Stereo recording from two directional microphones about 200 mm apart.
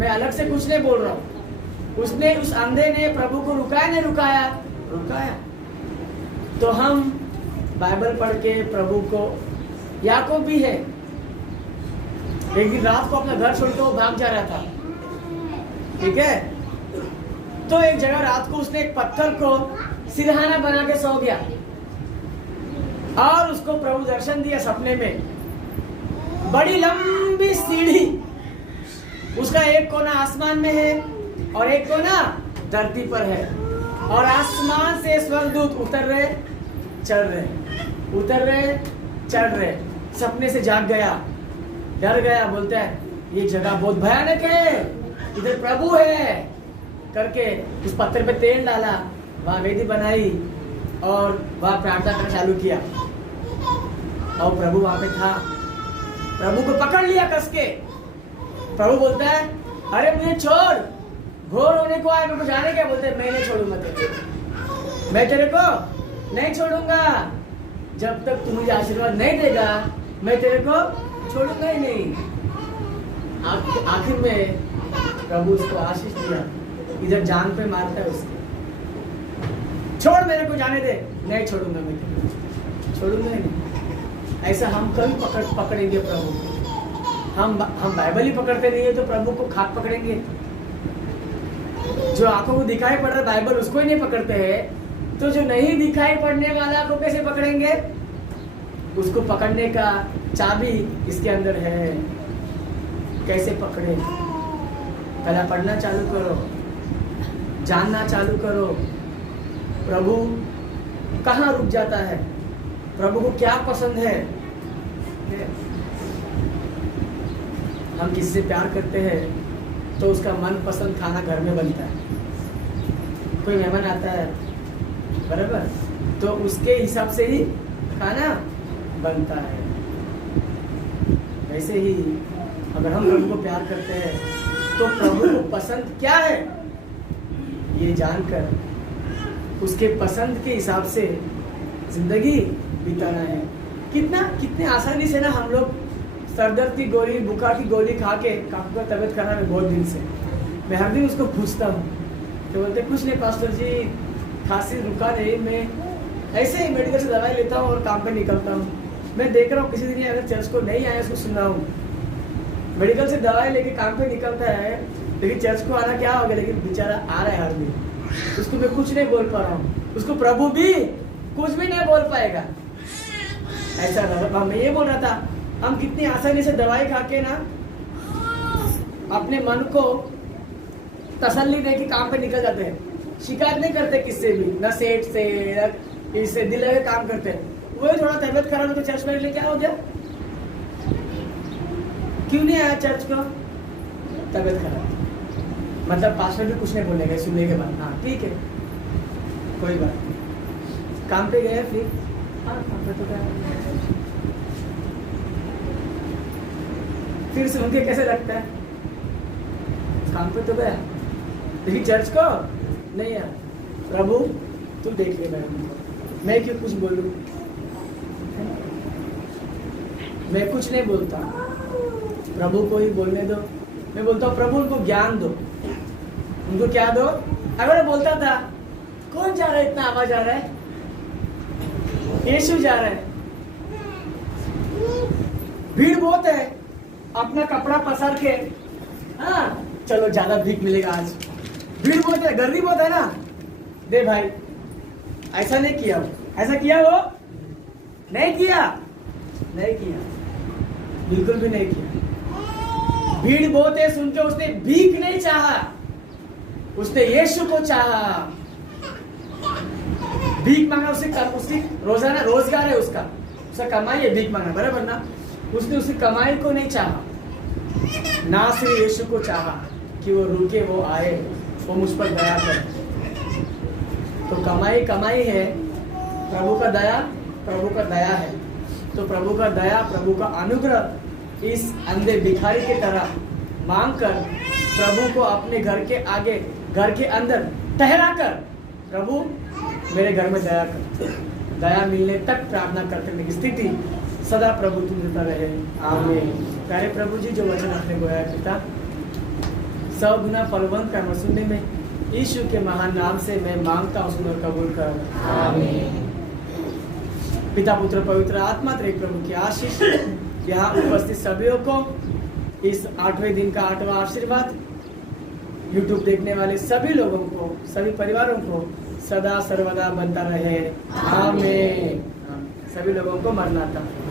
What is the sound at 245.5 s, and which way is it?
A man's voice, 20° right (ahead or behind).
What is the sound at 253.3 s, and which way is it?
A man's voice, 20° right (ahead or behind).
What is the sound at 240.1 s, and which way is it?
A man's voice, 15° right (ahead or behind).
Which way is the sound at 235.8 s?
20° right (ahead or behind).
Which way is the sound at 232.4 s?
20° right (ahead or behind).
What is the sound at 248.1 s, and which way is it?
A man's voice, 10° right (ahead or behind).